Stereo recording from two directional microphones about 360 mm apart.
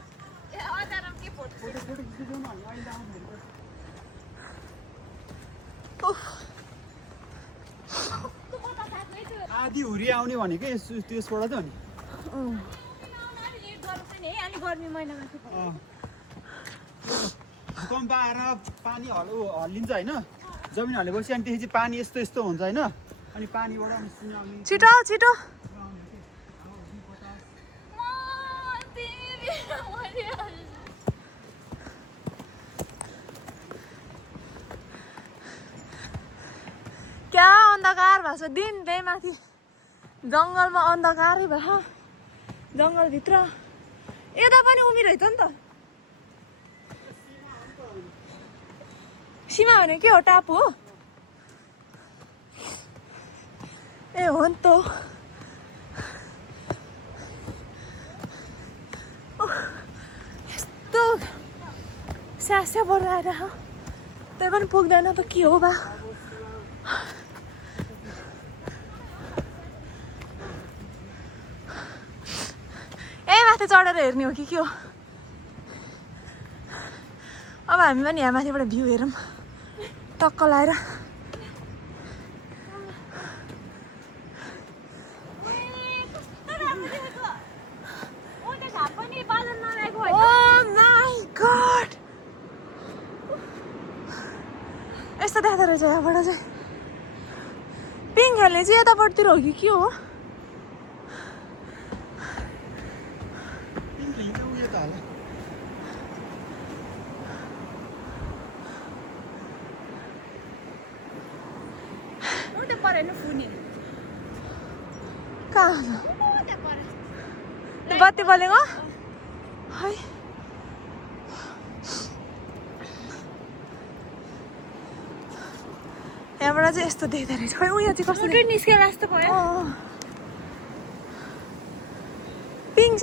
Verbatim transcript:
आधी हुरी आउने भनेको त्यसबाट त नि गर्मी महिनामा भूकम्प आएर पानी हल्लो हल्लिन्छ होइन जमिन हल्लेपछि अनि त्यसपछि पानी यस्तो यस्तो हुन्छ होइन अनि पानीबाट छिटो छिटो क्या अन्धकार भएको छ दिन त्यही माथि जङ्गलमा अन्धकारै भयो जङ्गलभित्र यता पनि उमिरहेछ नि त सीमा भने के हो टापु हो ए हो नि त यस्तो स्यास्या बढाएर त्यही पनि पुग्दैन त के हो बा ए माथि चढेर हेर्ने हो कि के हो अब हामी पनि यहाँ माथिबाट भ्यू हेरौँ टक्क लाएर यस्तो देख्दो रहेछ यहाँबाट चाहिँ पिङ खेल्ने चाहिँ यतापट्टितिर हो कि के हो बत्ती बलेको है यहाँबाट चाहिँ यस्तो देख्दो रहेछ खै उयो चाहिँ कस्तो निस्केर जस्तो भयो पिङ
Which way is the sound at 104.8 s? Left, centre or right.
Right.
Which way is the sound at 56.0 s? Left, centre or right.
Centre.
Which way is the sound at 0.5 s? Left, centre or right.
Centre.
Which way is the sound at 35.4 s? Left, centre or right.
Centre.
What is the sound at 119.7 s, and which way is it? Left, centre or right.
A woman's voice, centre.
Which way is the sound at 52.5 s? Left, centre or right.
Centre.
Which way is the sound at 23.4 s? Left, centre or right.
Right.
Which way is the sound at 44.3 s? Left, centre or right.
Left.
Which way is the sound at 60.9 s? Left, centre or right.
Centre.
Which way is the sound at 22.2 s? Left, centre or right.
Centre.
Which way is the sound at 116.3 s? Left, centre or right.
Centre.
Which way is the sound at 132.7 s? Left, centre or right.
Centre.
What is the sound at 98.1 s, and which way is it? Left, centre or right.
Speech, centre.